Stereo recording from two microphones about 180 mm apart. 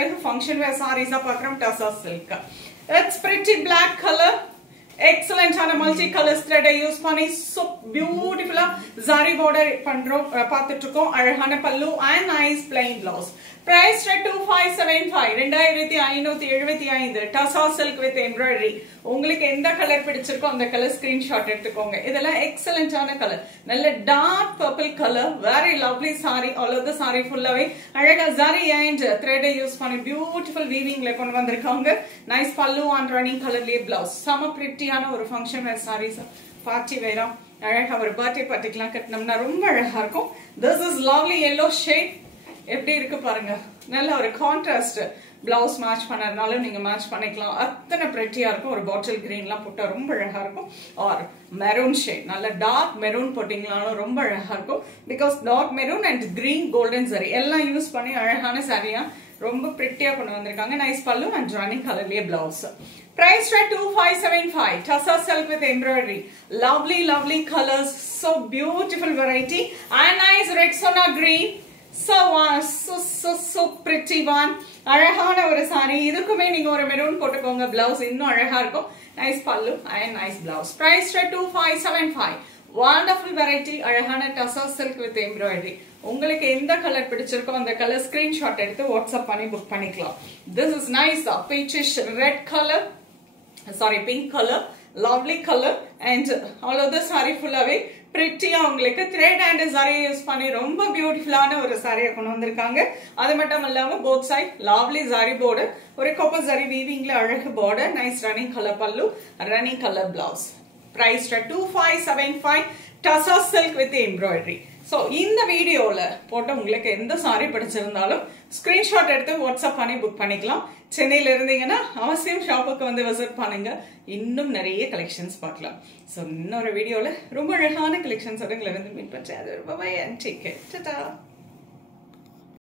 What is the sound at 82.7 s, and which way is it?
A woman's voice, 20° right (ahead or behind).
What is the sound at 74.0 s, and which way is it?
A woman's voice, 20° right (ahead or behind).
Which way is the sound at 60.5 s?
20° right (ahead or behind).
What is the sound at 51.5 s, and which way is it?
Speech, 20° right (ahead or behind).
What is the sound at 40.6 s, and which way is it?
A woman's voice, 20° right (ahead or behind).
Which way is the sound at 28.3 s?
20° right (ahead or behind).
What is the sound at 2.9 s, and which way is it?
A woman's voice, 20° right (ahead or behind).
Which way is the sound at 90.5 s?
20° right (ahead or behind).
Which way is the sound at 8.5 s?
20° right (ahead or behind).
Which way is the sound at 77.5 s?
20° right (ahead or behind).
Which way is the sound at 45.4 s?
20° right (ahead or behind).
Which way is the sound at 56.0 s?
20° right (ahead or behind).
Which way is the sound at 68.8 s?
20° right (ahead or behind).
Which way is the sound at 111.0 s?
20° right (ahead or behind).